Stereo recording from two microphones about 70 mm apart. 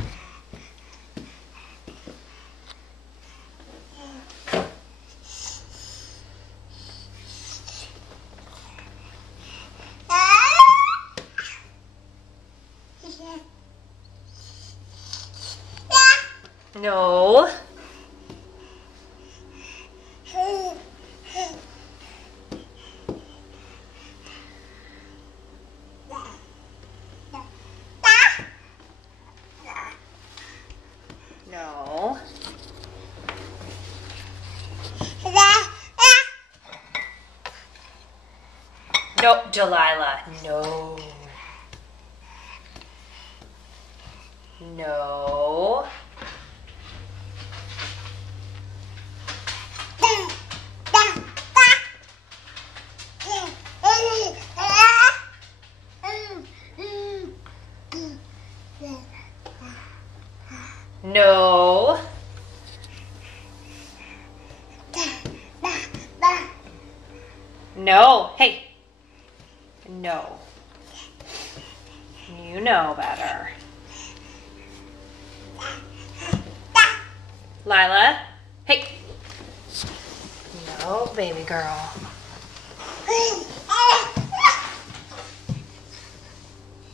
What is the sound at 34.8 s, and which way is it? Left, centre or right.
Babbling, centre.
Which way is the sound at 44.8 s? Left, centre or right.
Right.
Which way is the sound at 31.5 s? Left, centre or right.
Centre.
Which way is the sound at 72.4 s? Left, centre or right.
Centre.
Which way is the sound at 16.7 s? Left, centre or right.
Right.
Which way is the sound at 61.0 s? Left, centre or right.
Right.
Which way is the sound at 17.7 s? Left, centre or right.
Centre.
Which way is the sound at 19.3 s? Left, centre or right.
Centre.